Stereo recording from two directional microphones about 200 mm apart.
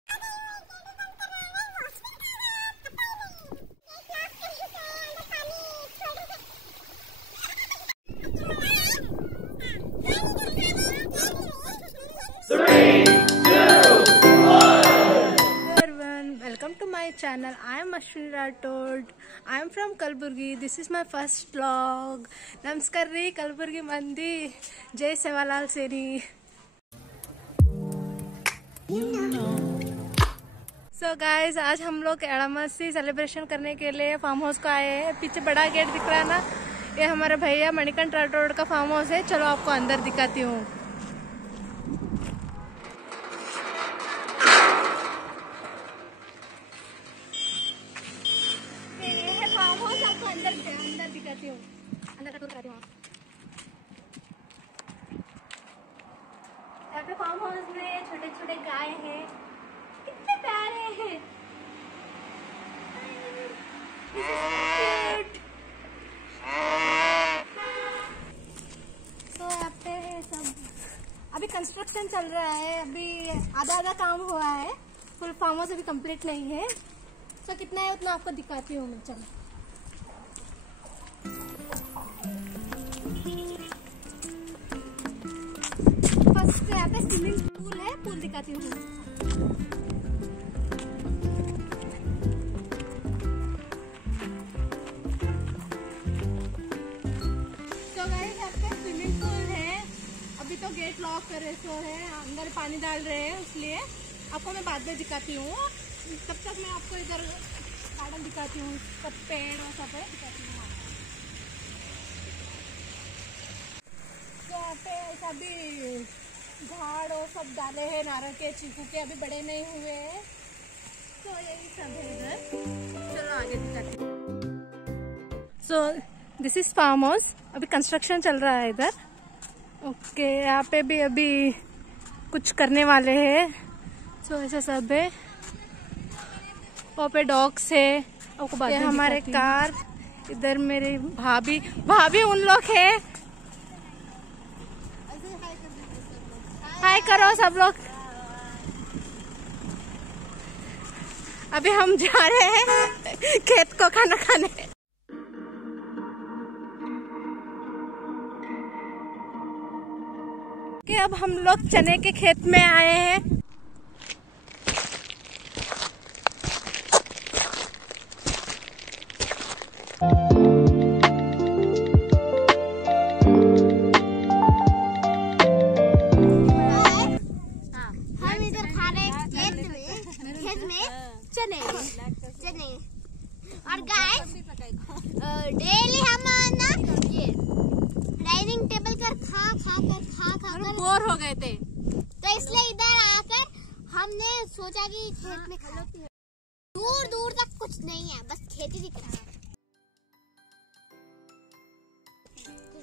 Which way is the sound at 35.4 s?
5° right (ahead or behind).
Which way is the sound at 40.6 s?
45° left (ahead or behind).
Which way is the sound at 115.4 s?
15° left (ahead or behind).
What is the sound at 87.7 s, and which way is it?
Speech, centre (ahead or behind).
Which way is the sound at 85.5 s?
5° left (ahead or behind).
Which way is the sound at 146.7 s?
5° left (ahead or behind).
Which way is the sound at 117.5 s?
15° left (ahead or behind).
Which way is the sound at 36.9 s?
5° right (ahead or behind).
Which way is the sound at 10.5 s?
60° left (ahead or behind).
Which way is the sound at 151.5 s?
5° left (ahead or behind).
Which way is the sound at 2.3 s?
10° left (ahead or behind).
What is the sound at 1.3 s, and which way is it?
Dog, 10° left (ahead or behind).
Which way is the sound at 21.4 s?
5° left (ahead or behind).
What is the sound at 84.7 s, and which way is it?
Music, centre (ahead or behind).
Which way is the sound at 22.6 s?
5° left (ahead or behind).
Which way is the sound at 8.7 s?
20° left (ahead or behind).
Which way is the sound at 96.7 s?
Centre (ahead or behind).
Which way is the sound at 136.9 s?
5° left (ahead or behind).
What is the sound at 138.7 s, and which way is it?
Speech, 15° left (ahead or behind).